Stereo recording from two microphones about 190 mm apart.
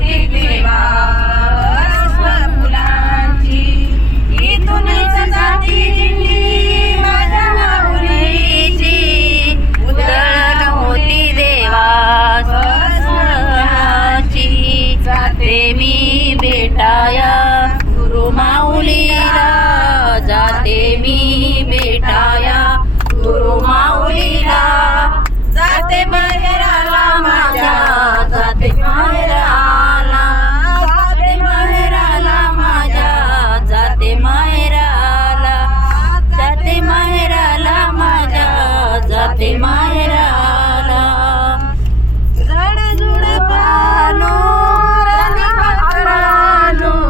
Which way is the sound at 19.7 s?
50° left (ahead or behind).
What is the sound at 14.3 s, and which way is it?
Mantra, centre (ahead or behind).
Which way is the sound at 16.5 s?
25° left (ahead or behind).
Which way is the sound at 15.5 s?
5° left (ahead or behind).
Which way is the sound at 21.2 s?
55° left (ahead or behind).